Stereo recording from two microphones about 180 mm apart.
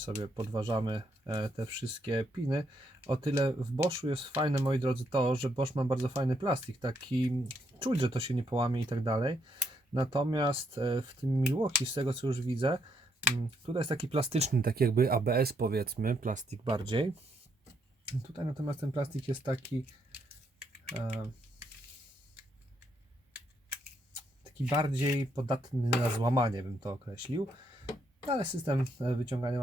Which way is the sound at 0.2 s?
25° right (ahead or behind).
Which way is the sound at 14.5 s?
55° right (ahead or behind).